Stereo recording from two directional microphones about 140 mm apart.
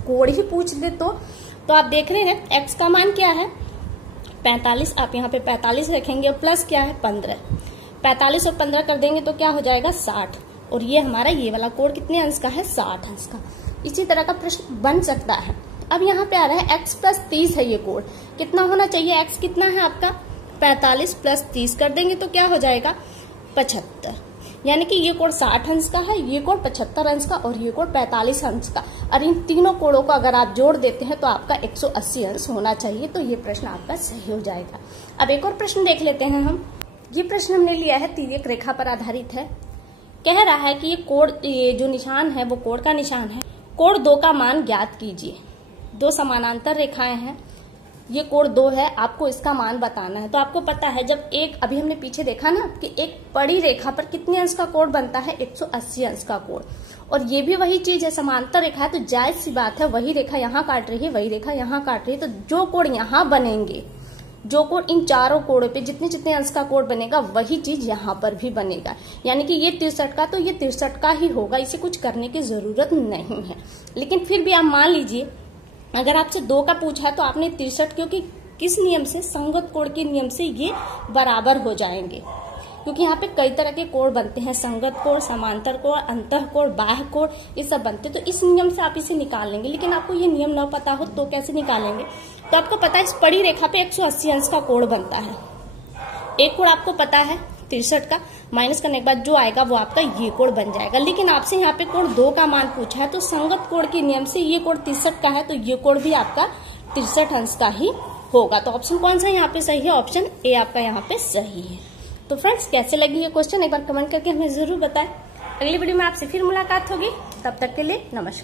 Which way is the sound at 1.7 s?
50° left (ahead or behind).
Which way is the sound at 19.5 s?
55° left (ahead or behind).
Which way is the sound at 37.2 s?
25° left (ahead or behind).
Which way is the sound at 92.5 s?
55° left (ahead or behind).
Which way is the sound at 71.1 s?
30° left (ahead or behind).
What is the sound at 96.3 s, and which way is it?
A woman's voice, 45° left (ahead or behind).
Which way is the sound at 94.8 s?
50° left (ahead or behind).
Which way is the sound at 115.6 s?
10° left (ahead or behind).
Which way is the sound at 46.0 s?
45° left (ahead or behind).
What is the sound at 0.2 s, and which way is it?
A woman's voice, 20° left (ahead or behind).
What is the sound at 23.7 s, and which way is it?
A woman's voice, 55° left (ahead or behind).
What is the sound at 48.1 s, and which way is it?
A woman's voice, 35° left (ahead or behind).